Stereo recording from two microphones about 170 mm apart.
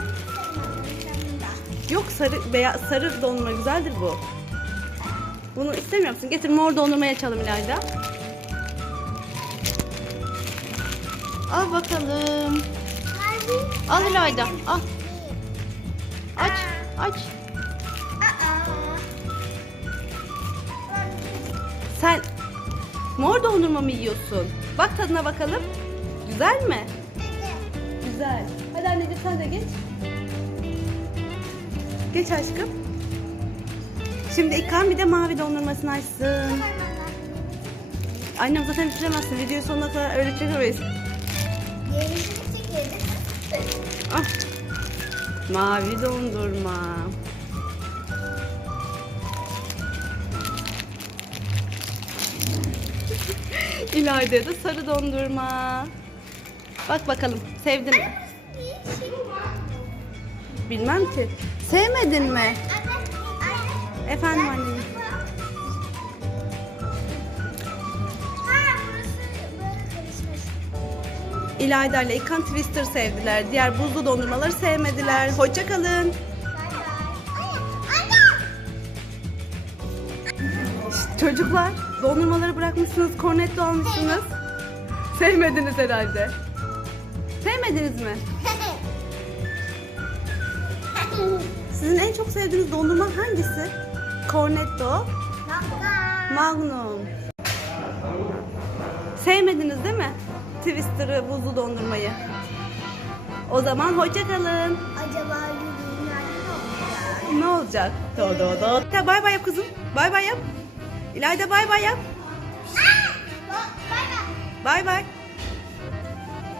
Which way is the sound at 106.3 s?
Centre (ahead or behind).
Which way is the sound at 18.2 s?
50° right (ahead or behind).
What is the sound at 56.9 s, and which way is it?
Speech, centre (ahead or behind).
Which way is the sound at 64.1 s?
10° left (ahead or behind).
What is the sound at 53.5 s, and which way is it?
Speech, 5° right (ahead or behind).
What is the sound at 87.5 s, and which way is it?
Speech, 10° right (ahead or behind).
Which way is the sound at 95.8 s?
10° left (ahead or behind).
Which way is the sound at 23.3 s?
5° right (ahead or behind).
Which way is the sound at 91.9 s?
15° right (ahead or behind).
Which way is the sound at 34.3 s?
15° right (ahead or behind).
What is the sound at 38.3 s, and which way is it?
A woman's voice, 10° right (ahead or behind).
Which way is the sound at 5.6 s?
10° right (ahead or behind).